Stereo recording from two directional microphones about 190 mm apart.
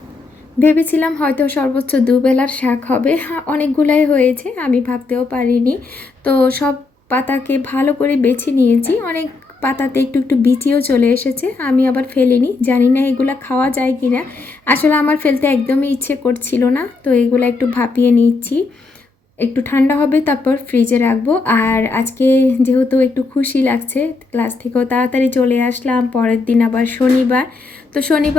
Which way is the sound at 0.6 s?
10° left (ahead or behind).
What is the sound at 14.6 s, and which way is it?
Speech, 10° left (ahead or behind).